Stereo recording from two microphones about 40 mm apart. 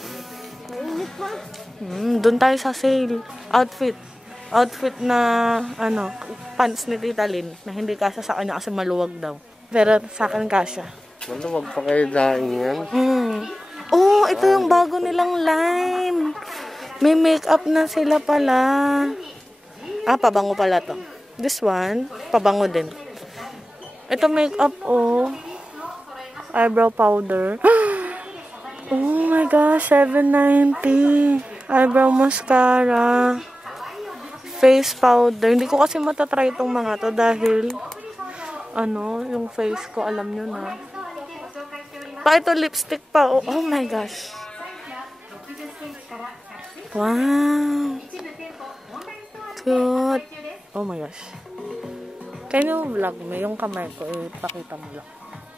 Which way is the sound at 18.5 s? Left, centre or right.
Centre.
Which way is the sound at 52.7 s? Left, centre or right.
Right.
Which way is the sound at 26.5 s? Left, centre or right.
Right.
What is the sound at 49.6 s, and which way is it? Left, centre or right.
Speech, centre.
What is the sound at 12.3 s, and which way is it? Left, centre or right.
Speech, centre.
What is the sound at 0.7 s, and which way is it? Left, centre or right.
Music, centre.